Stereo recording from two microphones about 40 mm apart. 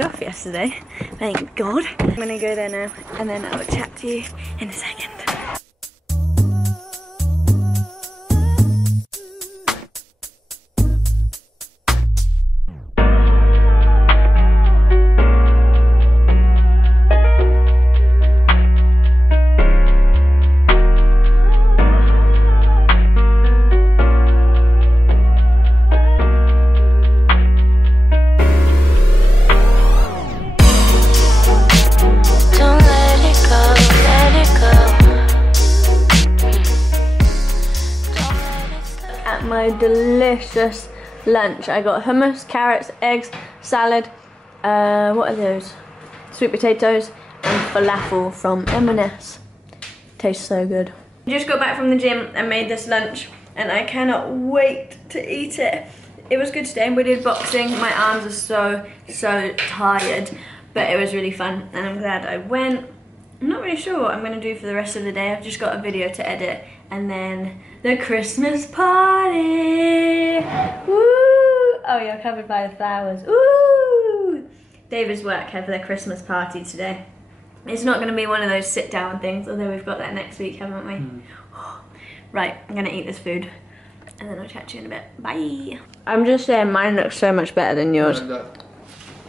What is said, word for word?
off yesterday, thank God. I'm gonna go there now and then I'll chat to you in a second. My delicious lunch. I got hummus, carrots, eggs, salad, uh, what are those? Sweet potatoes and falafel from M and S. Tastes so good. I just got back from the gym and made this lunch and I cannot wait to eat it. It was good today. We did boxing. My arms are so, so tired, but it was really fun and I'm glad I went. I'm not really sure what I'm going to do for the rest of the day. I've just got a video to edit and then the Christmas party. Woo! Oh, you're covered by the flowers. Woo! David's work have their Christmas party today. It's not going to be one of those sit down things, although we've got that next week, haven't we? Mm. Right, I'm going to eat this food and then I'll chat to you in a bit. Bye! I'm just saying mine looks so much better than yours.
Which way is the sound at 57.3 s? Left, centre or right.
Right.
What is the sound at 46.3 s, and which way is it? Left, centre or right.
Speech, left.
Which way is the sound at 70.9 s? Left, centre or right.
Left.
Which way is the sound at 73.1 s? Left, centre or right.
Left.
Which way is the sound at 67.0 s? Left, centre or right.
Centre.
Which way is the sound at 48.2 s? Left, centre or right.
Centre.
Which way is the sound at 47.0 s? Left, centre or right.
Centre.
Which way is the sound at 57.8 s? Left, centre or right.
Centre.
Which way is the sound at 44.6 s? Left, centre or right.
Centre.